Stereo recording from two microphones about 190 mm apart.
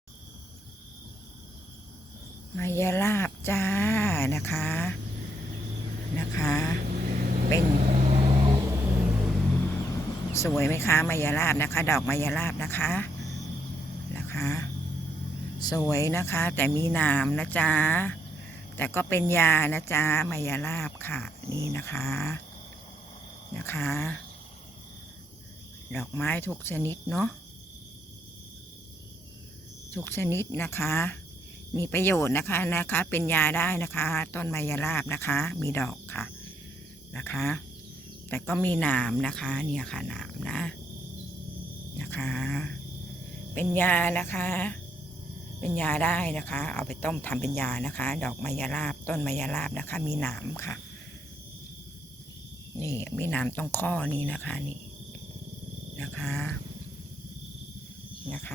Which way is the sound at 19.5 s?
10° left (ahead or behind).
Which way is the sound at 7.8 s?
40° right (ahead or behind).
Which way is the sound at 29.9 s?
10° left (ahead or behind).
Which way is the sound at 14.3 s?
15° left (ahead or behind).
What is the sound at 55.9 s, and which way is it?
Speech, 5° left (ahead or behind).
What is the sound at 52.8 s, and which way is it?
Speech, 15° left (ahead or behind).